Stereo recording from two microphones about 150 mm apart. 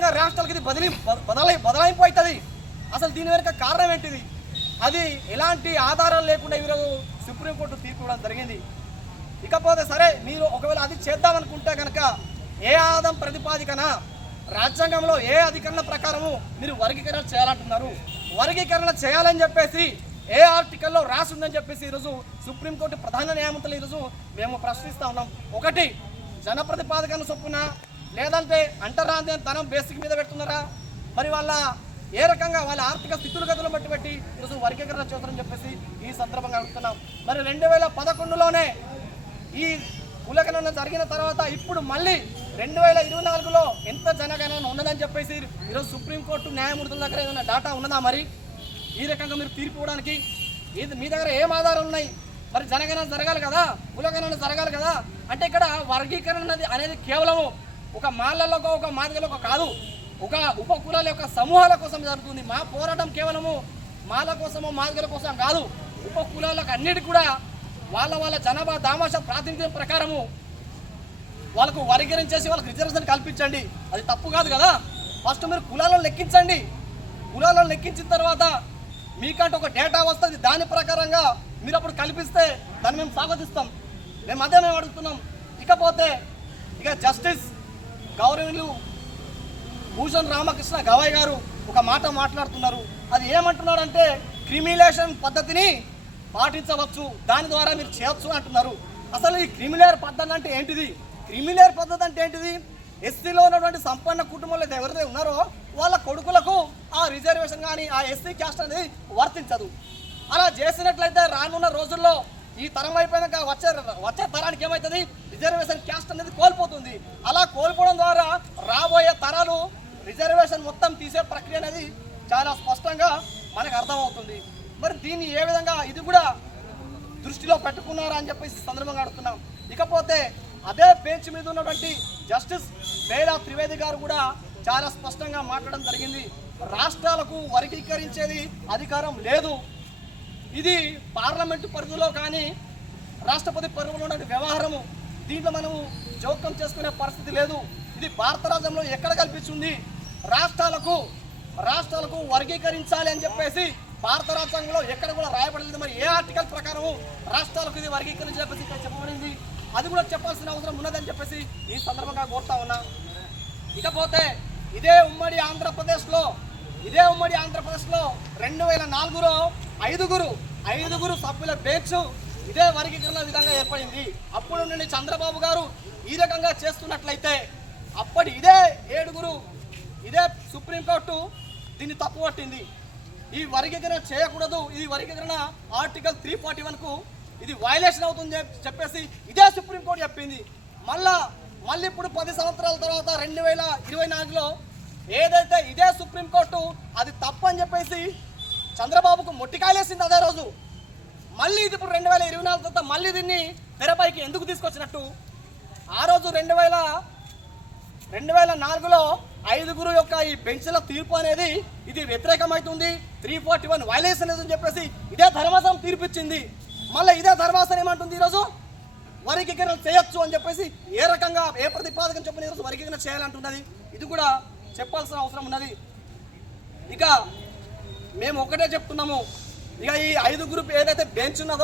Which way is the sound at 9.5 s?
15° right (ahead or behind).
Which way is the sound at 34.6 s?
10° right (ahead or behind).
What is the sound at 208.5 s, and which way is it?
A man's voice, 10° right (ahead or behind).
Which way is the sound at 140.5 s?
10° right (ahead or behind).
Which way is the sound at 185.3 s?
5° right (ahead or behind).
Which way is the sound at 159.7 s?
15° right (ahead or behind).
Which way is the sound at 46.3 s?
15° right (ahead or behind).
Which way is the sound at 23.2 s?
10° right (ahead or behind).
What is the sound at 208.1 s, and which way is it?
A man's voice, 15° right (ahead or behind).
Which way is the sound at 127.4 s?
5° right (ahead or behind).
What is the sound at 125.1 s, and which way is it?
A man's voice, 10° right (ahead or behind).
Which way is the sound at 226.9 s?
10° right (ahead or behind).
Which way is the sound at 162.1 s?
10° right (ahead or behind).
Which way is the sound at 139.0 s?
5° right (ahead or behind).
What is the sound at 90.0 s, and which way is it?
A man's voice, 10° right (ahead or behind).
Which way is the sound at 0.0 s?
15° right (ahead or behind).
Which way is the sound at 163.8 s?
10° right (ahead or behind).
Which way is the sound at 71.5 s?
10° right (ahead or behind).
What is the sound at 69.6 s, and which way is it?
A man's voice, 10° right (ahead or behind).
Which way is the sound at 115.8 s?
10° right (ahead or behind).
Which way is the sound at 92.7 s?
15° right (ahead or behind).